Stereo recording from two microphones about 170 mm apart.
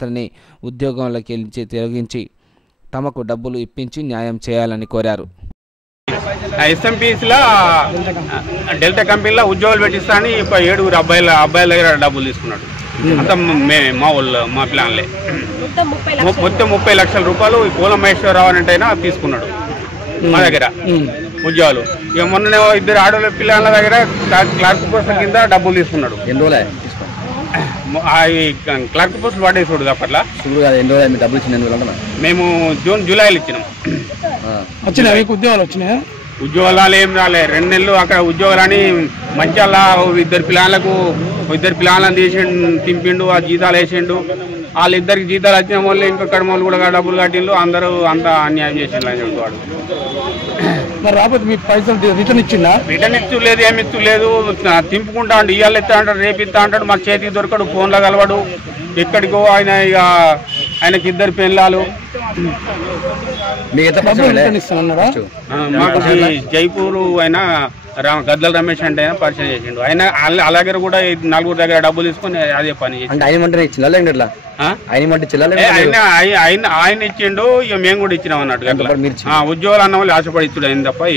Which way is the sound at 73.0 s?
85° left.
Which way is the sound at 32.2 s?
5° left (ahead or behind).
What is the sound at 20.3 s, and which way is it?
A man's voice, centre (ahead or behind).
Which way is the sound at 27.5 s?
10° left (ahead or behind).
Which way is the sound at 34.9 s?
60° left (ahead or behind).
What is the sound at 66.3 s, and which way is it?
A man's voice, 10° left (ahead or behind).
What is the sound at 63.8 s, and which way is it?
A man's voice, 80° left.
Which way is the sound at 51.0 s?
65° left (ahead or behind).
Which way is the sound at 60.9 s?
5° left (ahead or behind).